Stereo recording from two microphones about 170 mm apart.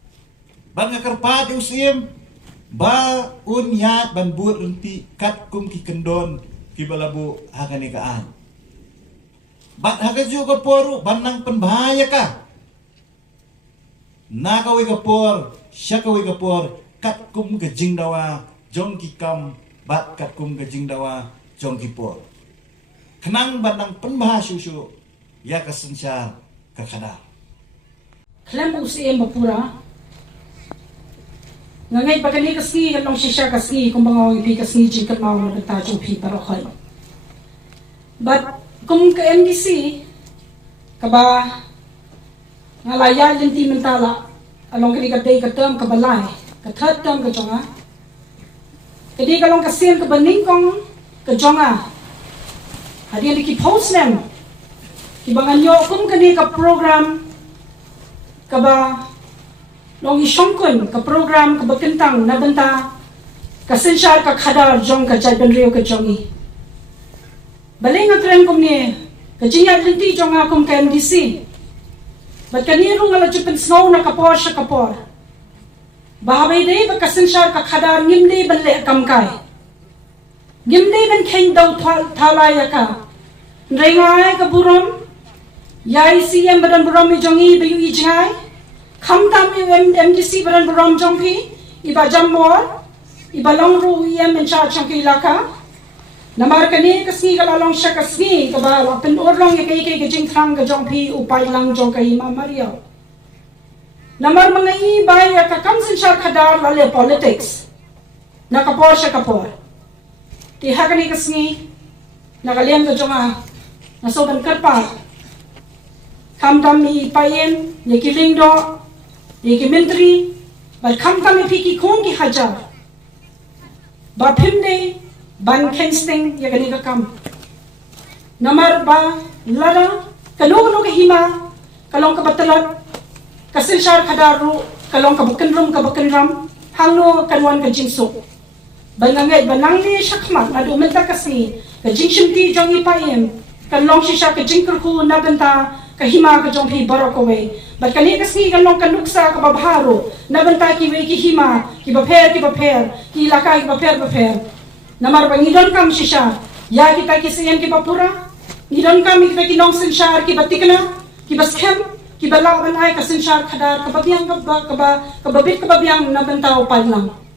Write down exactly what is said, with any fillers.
Ban ngakar pa de usim ba unyat ban buat renti kat kum ki kendon ki balabu hagani kaan. Bat haga juga poru banang penbahaya ka. Nakawi kapor, syakawi kapor, kat kum ke jing dawa, jong ki kam, bat kat kum ke jing dawa, jong ki por. Kenang banang penbahaya susu, ya kesensyar kekadar. Kelam usi em bapura, ngangay pagani kasi kanong sisya kasi kung mga ipi kasi jikat mau nagtajo pi parokay. But kung ka M D C, kaba ngalaya yung ti mentala along kini kaday katam kabalay kathat tam kajonga kadi kalong kasin kabaning kong kajonga hadi ni ki post nem kibanganyo kum kani ka program kaba long isongkon ka program kabakentang nabenta kasensyar ka khadar jong ka jaibenrio ka jongi balay nga tren kum ni kajinya linti jong akum ka M D C. Ba't kaniro nga lajupan snow na kapor siya kapor? Bahabay day bakasensyar kakadar ngimday banle kamkay. Ngimday ban keng daw talaya ka. Nrengay ka burom? Yay siyem badan burom ijongi bayu ijingay? Kamtam yung M D C badan burom jongpi? Iba jambor? Iba long ru iyem mencha chong kilaka? Namar kani kasni kalalong siya kasni kabala penurlong ya kay kay kajing trang ka jongpi upay lang jong kay mamariyaw. Namar mga ibay ya kakamsin siya kadar lale politics. Nakapor siya kapor. Tiha kani kasni nakaliam ka jong ah nasoban karpa. Kamtam ni ipayin ni kilingdo ni kimentri bal kamtam ni piki kong ki hajar. Bapimde ban kensting ya gani kakam namar ba lara kalong ka hima kalong ka batalat kasensyar kadaru kalong ka bukenrum ka bukenram hangno kanwan ka jingso banangay banang ni syakmat na dumenta kasi ka jingshimti jong ipayem kalong siya ka jingkurku nabenta ka hima ka jong pi barokowe bat kani kasi kalong kanuksa ka babharo nabenta ki we ki hima ki baper ki baper ki laka ki baper baper namar pangidon kam sisya ya kita kisiyan ki papura ngidon kami kita kinong sensyar ki batikna ki baskem ki balawan ay kasensyar kadar kababiyang kaba kababit kababiyang nabentaw pa lang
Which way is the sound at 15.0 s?
40° left (ahead or behind).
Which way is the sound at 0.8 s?
40° left (ahead or behind).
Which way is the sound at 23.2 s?
40° left (ahead or behind).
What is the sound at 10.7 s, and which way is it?
A man's voice, 40° left (ahead or behind).